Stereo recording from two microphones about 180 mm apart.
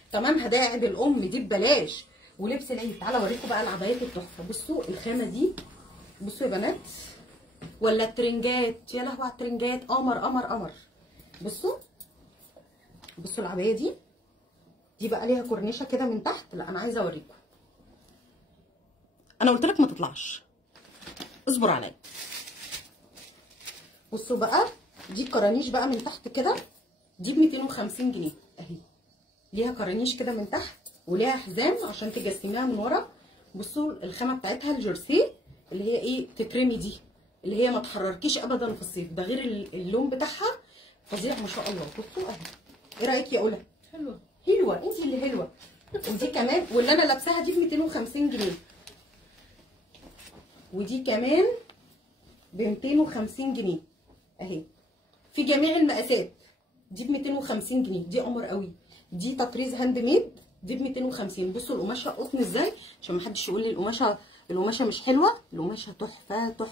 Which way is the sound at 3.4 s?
20° left (ahead or behind).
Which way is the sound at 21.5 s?
40° left (ahead or behind).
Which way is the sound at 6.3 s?
25° left (ahead or behind).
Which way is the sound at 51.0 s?
35° left (ahead or behind).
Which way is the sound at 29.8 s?
35° left (ahead or behind).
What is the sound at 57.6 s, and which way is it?
Speech, 35° left (ahead or behind).